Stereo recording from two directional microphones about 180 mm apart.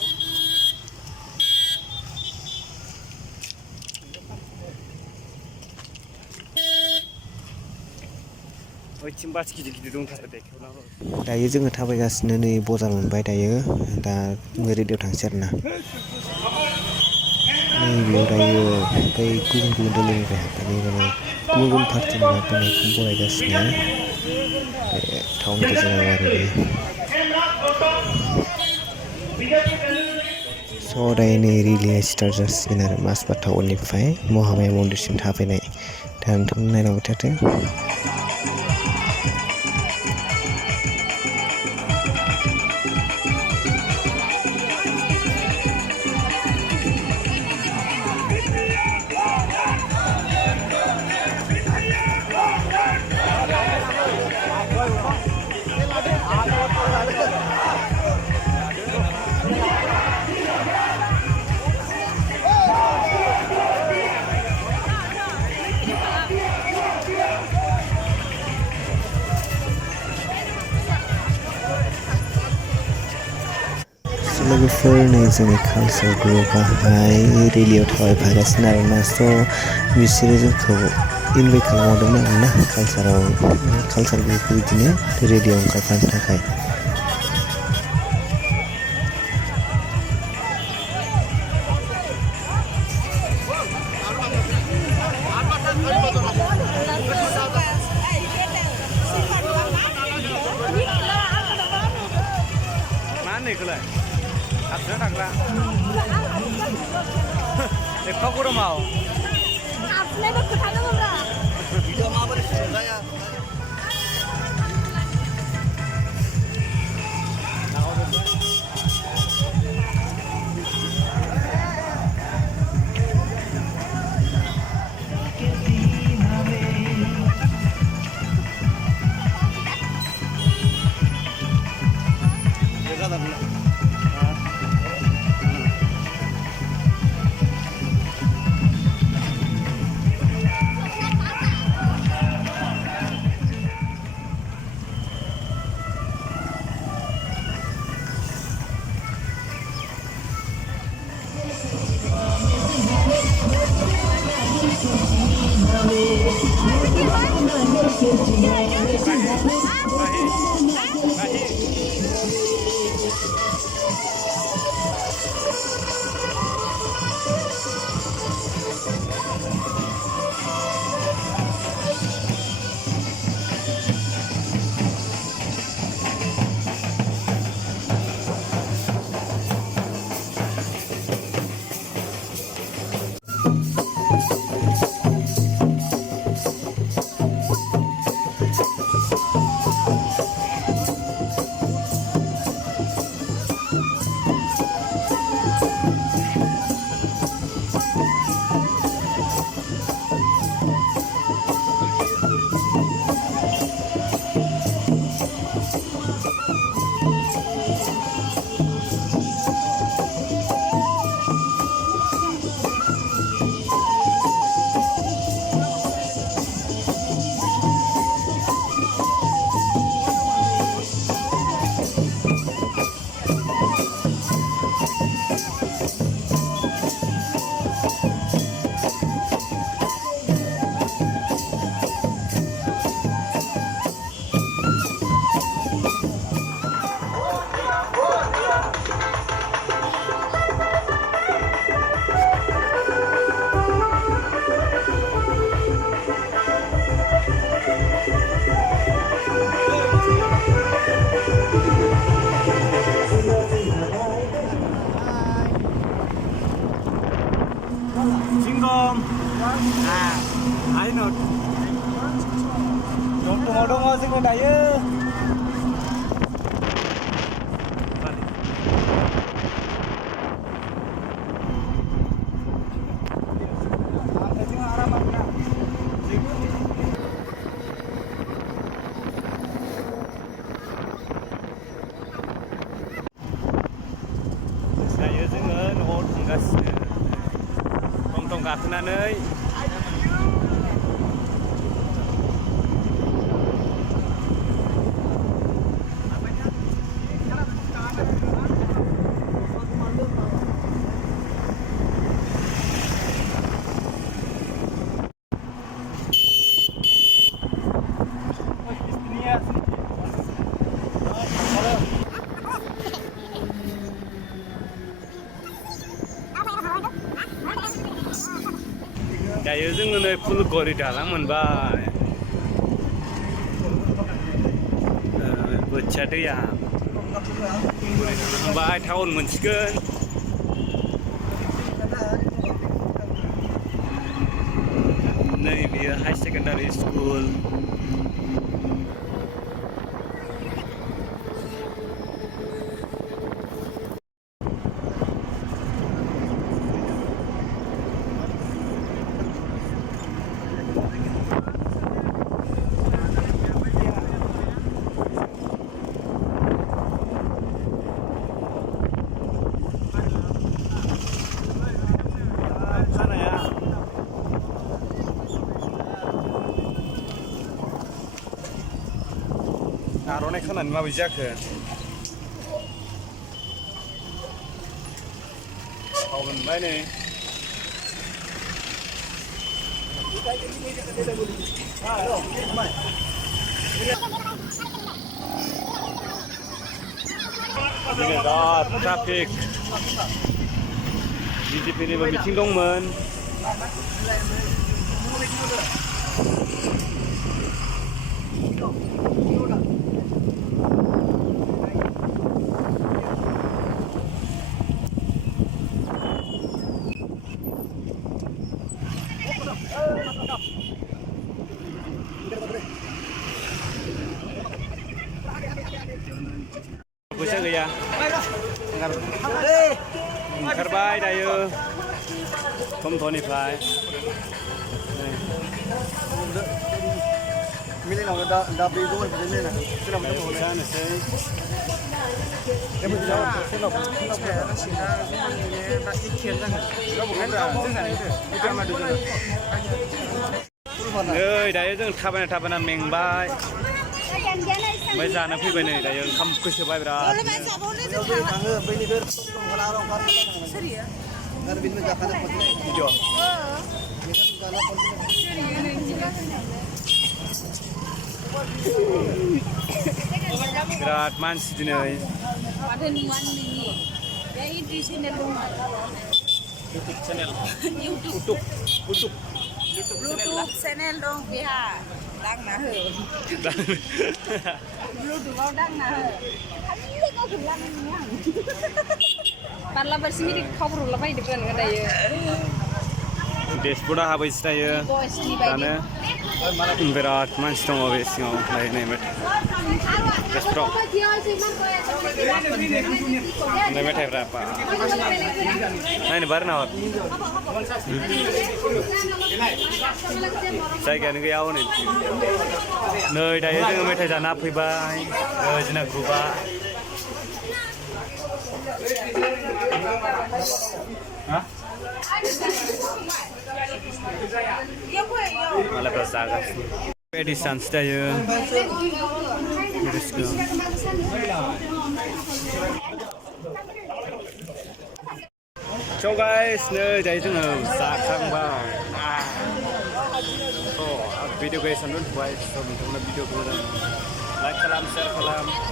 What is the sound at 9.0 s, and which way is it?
Speech, centre (ahead or behind).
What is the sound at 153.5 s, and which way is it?
Music, 35° right (ahead or behind).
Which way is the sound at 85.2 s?
Centre (ahead or behind).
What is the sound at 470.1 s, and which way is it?
Speech, centre (ahead or behind).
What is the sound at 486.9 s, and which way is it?
Speech, 5° right (ahead or behind).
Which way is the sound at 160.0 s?
5° right (ahead or behind).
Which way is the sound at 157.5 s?
Centre (ahead or behind).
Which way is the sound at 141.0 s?
25° right (ahead or behind).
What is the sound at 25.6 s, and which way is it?
Speech, centre (ahead or behind).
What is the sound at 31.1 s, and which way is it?
Speech, centre (ahead or behind).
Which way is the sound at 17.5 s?
65° right (ahead or behind).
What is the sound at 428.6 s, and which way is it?
Speech, 15° right (ahead or behind).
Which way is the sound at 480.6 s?
5° left (ahead or behind).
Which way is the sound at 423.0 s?
10° left (ahead or behind).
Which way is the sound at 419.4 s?
35° left (ahead or behind).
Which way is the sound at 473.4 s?
Centre (ahead or behind).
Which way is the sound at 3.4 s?
50° right (ahead or behind).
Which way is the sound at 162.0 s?
45° left (ahead or behind).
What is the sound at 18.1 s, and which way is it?
Speech, 65° right (ahead or behind).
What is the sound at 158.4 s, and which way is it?
Music, 30° left (ahead or behind).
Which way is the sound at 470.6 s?
15° right (ahead or behind).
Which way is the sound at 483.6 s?
5° right (ahead or behind).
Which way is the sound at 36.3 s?
Centre (ahead or behind).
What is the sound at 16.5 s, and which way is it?
Vehicle, 55° right (ahead or behind).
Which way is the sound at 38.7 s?
50° right (ahead or behind).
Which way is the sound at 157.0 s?
15° left (ahead or behind).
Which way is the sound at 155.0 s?
20° right (ahead or behind).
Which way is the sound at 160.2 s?
15° left (ahead or behind).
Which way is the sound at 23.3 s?
Centre (ahead or behind).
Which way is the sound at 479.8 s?
35° left (ahead or behind).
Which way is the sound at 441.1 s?
Centre (ahead or behind).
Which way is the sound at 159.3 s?
15° left (ahead or behind).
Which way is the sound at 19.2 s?
Centre (ahead or behind).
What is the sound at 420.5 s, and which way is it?
Speech, 5° left (ahead or behind).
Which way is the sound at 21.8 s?
Centre (ahead or behind).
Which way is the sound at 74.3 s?
Centre (ahead or behind).